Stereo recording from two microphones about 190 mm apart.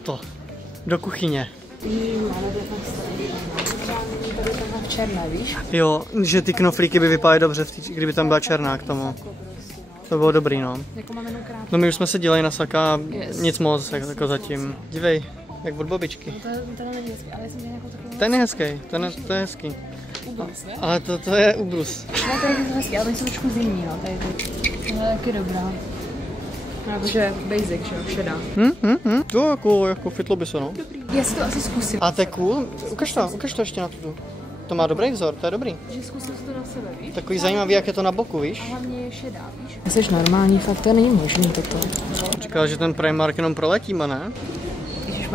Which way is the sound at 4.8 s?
20° left (ahead or behind).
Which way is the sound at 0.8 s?
5° left (ahead or behind).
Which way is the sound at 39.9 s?
25° left (ahead or behind).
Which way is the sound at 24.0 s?
5° left (ahead or behind).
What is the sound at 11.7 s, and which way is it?
Speech, 5° left (ahead or behind).